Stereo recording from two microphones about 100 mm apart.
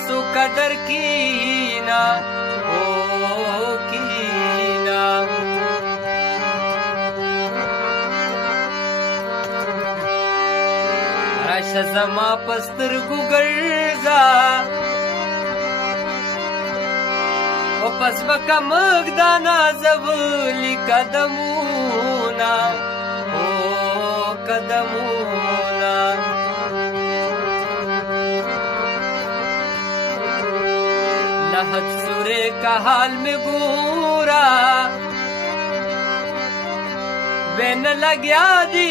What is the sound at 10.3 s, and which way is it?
Accordion, 65° right (ahead or behind).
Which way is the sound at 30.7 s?
55° right (ahead or behind).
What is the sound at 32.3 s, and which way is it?
Music, 5° left (ahead or behind).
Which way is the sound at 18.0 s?
Centre (ahead or behind).